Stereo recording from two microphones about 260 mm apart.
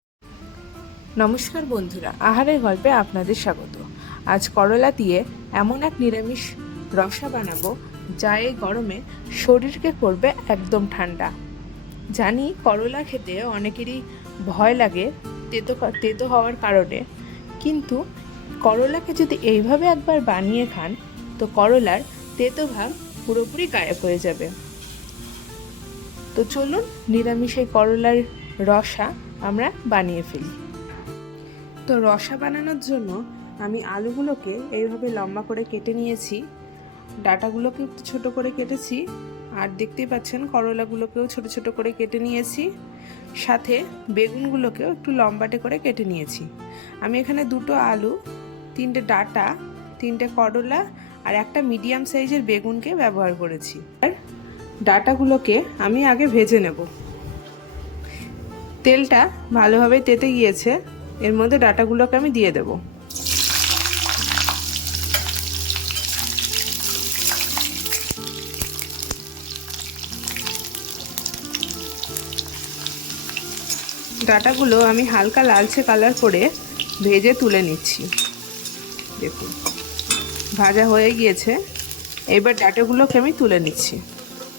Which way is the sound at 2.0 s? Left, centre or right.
Left.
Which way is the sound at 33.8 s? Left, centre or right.
Centre.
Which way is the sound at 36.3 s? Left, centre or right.
Left.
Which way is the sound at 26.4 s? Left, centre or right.
Left.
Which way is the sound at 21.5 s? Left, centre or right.
Left.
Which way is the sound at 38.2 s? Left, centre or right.
Centre.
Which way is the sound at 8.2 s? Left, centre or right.
Left.